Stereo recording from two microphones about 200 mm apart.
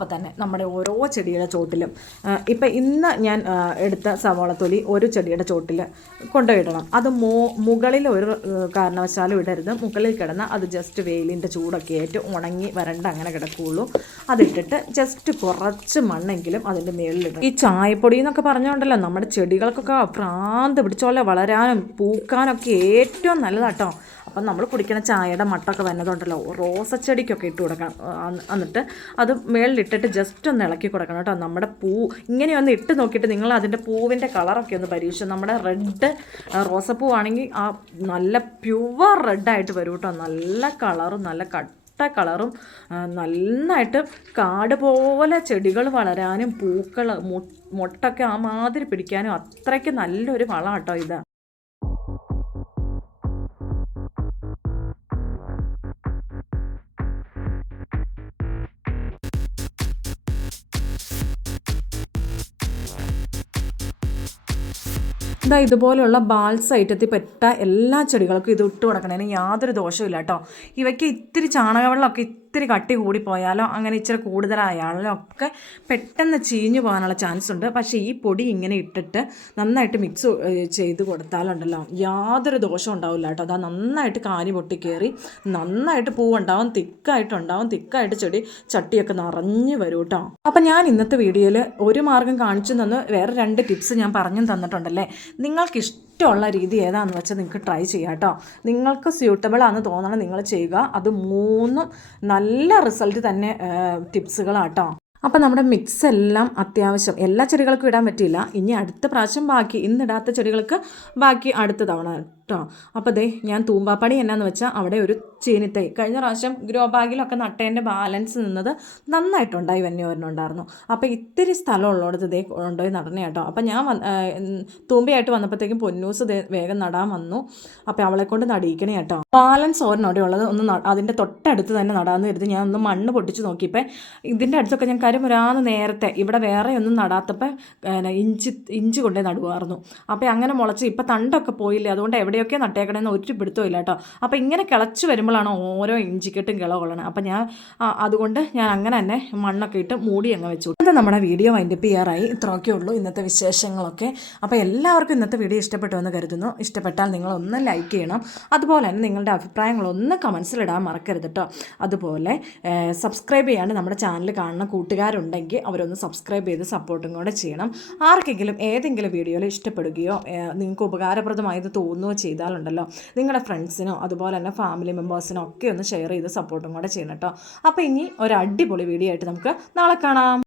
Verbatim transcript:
തന്നെ നമ്മുടെ ഓരോ ചെടിയുടെ ചോട്ടിലും ഇപ്പം ഇന്ന് ഞാൻ എടുത്ത സവാളത്തൊലി ഒരു ചെടിയുടെ ചോട്ടിൽ കൊണ്ടുപോയിടണം. അത് മോ മുകളിൽ ഒരു കാരണവശാലും ഇടരുത്. മുകളിൽ കിടന്ന് അത് ജസ്റ്റ് വെയിലിൻ്റെ ചൂടൊക്കെ ആയിട്ട് ഉണങ്ങി വരണ്ട അങ്ങനെ കിടക്കുകയുള്ളൂ. അതിട്ടിട്ട് ജസ്റ്റ് കുറച്ച് മണ്ണെങ്കിലും അതിൻ്റെ മുകളിലിടണം. ഈ ചായപ്പൊടി എന്നൊക്കെ പറഞ്ഞുകൊണ്ടല്ലോ നമ്മുടെ ചെടികൾക്കൊക്കെ ഭ്രാന്ത് പിടിച്ചോലെ വളരാനും പൂക്കാനൊക്കെ ഏറ്റവും നല്ലതാട്ടോ. അപ്പം നമ്മൾ കുടിക്കുന്ന ചായയുടെ മട്ടൊക്കെ വരുന്നതുണ്ടല്ലോ റോസച്ചെടിക്കൊക്കെ ഇട്ട് കൊടുക്കണം. എന്നിട്ട് അത് മേളിലിട്ടിട്ട് ജസ്റ്റ് ഒന്ന് ഇളക്കി കൊടുക്കണം കേട്ടോ. നമ്മുടെ പൂ ഇങ്ങനെ ഒന്ന് ഇട്ട് നോക്കിയിട്ട് നിങ്ങൾ അതിൻ്റെ പൂവിൻ്റെ കളറൊക്കെ ഒന്ന് പരീക്ഷിച്ചു. നമ്മുടെ റെഡ് റോസപ്പൂ ആണെങ്കിൽ ആ നല്ല പ്യുവർ റെഡായിട്ട് വരും കേട്ടോ. നല്ല കളറും നല്ല കട്ട കളറും നന്നായിട്ട് കാട് പോലെ ചെടികൾ വളരാനും പൂക്കൾ മൊട്ടൊക്കെ ആ മാതിരി പിടിക്കാനും അത്രയ്ക്ക് നല്ലൊരു വളം കേട്ടോ ഇത്. ഇതാ ഇതുപോലെയുള്ള ബാൾസ് ഐറ്റത്തിൽ പെട്ട എല്ലാ ചെടികൾക്കും ഇത് ഇട്ട് കൊടുക്കണതിന് യാതൊരു ദോഷമില്ല കേട്ടോ. ഇവയ്ക്ക് ഇത്തിരി ചാണകവെള്ളമൊക്കെ ഇത്തിരി കട്ടി കൂടിപ്പോയാലോ അങ്ങനെ ഇച്ചിരി കൂടുതലായാലോ ഒക്കെ പെട്ടെന്ന് ചീഞ്ഞു പോകാനുള്ള ചാൻസ് ഉണ്ട്. പക്ഷേ ഈ പൊടി ഇങ്ങനെ ഇട്ടിട്ട് നന്നായിട്ട് മിക്സ് ചെയ്ത് കൊടുത്താലുണ്ടല്ലോ യാതൊരു ദോഷം ഉണ്ടാവില്ല കേട്ടോ. അതാ നന്നായിട്ട് കാനി പൊട്ടി കയറി നന്നായിട്ട് പൂവുണ്ടാവും, തിക്കായിട്ടുണ്ടാവും, തിക്കായിട്ട് ചെടി ചട്ടിയൊക്കെ നിറഞ്ഞു വരും കേട്ടോ. അപ്പം ഞാൻ ഇന്നത്തെ വീഡിയോയിൽ ഒരു മാർഗ്ഗം കാണിച്ചു തന്ന് വേറെ രണ്ട് ടിപ്സ് ഞാൻ പറഞ്ഞും തന്നിട്ടുണ്ടല്ലേ. നിങ്ങൾക്കിഷ്ടമുള്ള രീതി ഏതാണെന്ന് വെച്ചാൽ നിങ്ങൾക്ക് ട്രൈ ചെയ്യാം കേട്ടോ. നിങ്ങൾക്ക് സ്യൂട്ടബിൾ ആണെന്ന് തോന്നണം നിങ്ങൾ ചെയ്യുക. അത് മൂന്നും നല്ല റിസൾട്ട് തന്നെ ടിപ്സുകളാട്ടോ. അപ്പോൾ നമ്മുടെ മിക്സ് എല്ലാം അത്യാവശ്യം എല്ലാ ചെടികൾക്കും ഇടാൻ പറ്റില്ല. ഇനി അടുത്ത പ്രാവശ്യം ബാക്കി ഇന്നിടാത്ത ചെടികൾക്ക് ബാക്കി അടുത്ത തവണ കേട്ടോ. അപ്പോൾ ദേ ഞാൻ തൂമ്പാപ്പണി എന്നാന്ന് വെച്ചാൽ അവിടെ ഒരു ചീനിത്തൈ കഴിഞ്ഞ പ്രാവശ്യം ഗ്രോ ബാഗിലൊക്കെ നട്ടേൻ്റെ ബാലൻസ് നിന്നത് നന്നായിട്ടുണ്ടായി വന്യ ഒരെണ്ണമുണ്ടായിരുന്നു. അപ്പോൾ ഇത്തിരി സ്ഥലം ഉള്ളിടത്ത് ദേ കൊണ്ടുപോയി നടണേ കേട്ടോ. അപ്പോൾ ഞാൻ തൂമ്പയായിട്ട് വന്നപ്പോഴത്തേക്കും പൊന്നൂസ് ദേ വേഗം നടാൻ വന്നു. അപ്പോൾ അവളെ കൊണ്ട് നടിയിക്കണേ കേട്ടോ. ബാലൻസ് ഒരെണ്ണോടെ ഉള്ളത് ഒന്ന് അതിൻ്റെ തൊട്ടടുത്ത് തന്നെ നടാമെന്ന് കരുതി ഞാൻ ഒന്ന് മണ്ണ് പൊട്ടിച്ച് നോക്കിയപ്പോൾ ഇതിൻ്റെ അടുത്തൊക്കെ ഞാൻ കരിമുരാന്ന് നേരത്തെ ഇവിടെ വേറെ ഒന്നും നടാത്തപ്പോൾ ഇഞ്ചി ഇഞ്ചി കൊണ്ടേ നടുവായിരുന്നു. അപ്പോൾ അങ്ങനെ മുളച്ച് ഇപ്പം തണ്ടൊക്കെ പോയില്ലേ, അതുകൊണ്ട് എവിടെയൊക്കെ നട്ടേക്കണമെന്ന് ഒരു പിടുത്തവും ഇല്ല കേട്ടോ. അപ്പോൾ ഇങ്ങനെ കിളച്ച് വരുമ്പോഴാണ് ഓരോ ഇഞ്ചിക്കെട്ടും കിള കൊള്ളണം. അപ്പോൾ ഞാൻ അതുകൊണ്ട് ഞാൻ അങ്ങനെ തന്നെ മണ്ണൊക്കെ ഇട്ട് മൂടി അങ്ങ് വെച്ചു. അത് നമ്മുടെ വീഡിയോ വൈൻഡപ്പ് ചെയ്യാറായി. ഇത്രയൊക്കെ ഉള്ളൂ ഇന്നത്തെ വിശേഷങ്ങളൊക്കെ. അപ്പോൾ എല്ലാവർക്കും ഇന്നത്തെ വീഡിയോ ഇഷ്ടപ്പെട്ടു എന്ന് കരുതുന്നു. ഇഷ്ടപ്പെട്ടാൽ നിങ്ങളൊന്ന് ലൈക്ക് ചെയ്യണം. അതുപോലെ തന്നെ നിങ്ങളുടെ അഭിപ്രായങ്ങളൊന്ന് കമൻസിലിടാൻ മറക്കരുത് കേട്ടോ. അതുപോലെ സബ്സ്ക്രൈബ് ചെയ്യാണ്ട് നമ്മുടെ ചാനൽ കാണുന്ന കൂട്ടുകാരുണ്ടെങ്കിൽ അവരൊന്ന് സബ്സ്ക്രൈബ് ചെയ്ത് സപ്പോർട്ടും കൂടെ ചെയ്യണം. ആർക്കെങ്കിലും ഏതെങ്കിലും വീഡിയോയിൽ ഇഷ്ടപ്പെടുകയോ നിങ്ങൾക്ക് ഉപകാരപ്രദമായത് തോന്നുകയോ ചെയ്താലുണ്ടല്ലോ നിങ്ങളുടെ ഫ്രണ്ട്സിനോ അതുപോലെ തന്നെ ഫാമിലി മെമ്പേഴ്സിനോ ഒക്കെ ഒന്ന് ഷെയർ ചെയ്ത് സപ്പോർട്ടും കൂടെ ചെയ്യണം കേട്ടോ. അപ്പോൾ ഇനി ഒരു അടിപൊളി വീഡിയോ ആയിട്ട് നമുക്ക് നാളെ കാണാം.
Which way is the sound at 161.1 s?
30° right (ahead or behind).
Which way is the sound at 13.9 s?
25° left (ahead or behind).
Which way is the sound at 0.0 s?
20° left (ahead or behind).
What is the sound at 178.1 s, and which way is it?
A woman's voice, 5° left (ahead or behind).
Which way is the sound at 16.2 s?
90° left.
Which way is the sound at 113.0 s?
10° left (ahead or behind).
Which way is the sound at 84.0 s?
5° left (ahead or behind).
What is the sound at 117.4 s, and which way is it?
A woman's voice, 30° right (ahead or behind).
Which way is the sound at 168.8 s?
Centre (ahead or behind).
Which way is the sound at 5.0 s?
5° left (ahead or behind).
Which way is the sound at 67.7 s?
10° left (ahead or behind).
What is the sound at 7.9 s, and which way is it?
A woman's voice, 10° left (ahead or behind).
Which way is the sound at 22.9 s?
5° left (ahead or behind).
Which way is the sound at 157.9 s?
15° left (ahead or behind).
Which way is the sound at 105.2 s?
15° left (ahead or behind).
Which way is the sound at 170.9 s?
35° right (ahead or behind).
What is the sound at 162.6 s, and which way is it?
A woman's voice, 35° right (ahead or behind).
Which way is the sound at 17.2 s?
5° left (ahead or behind).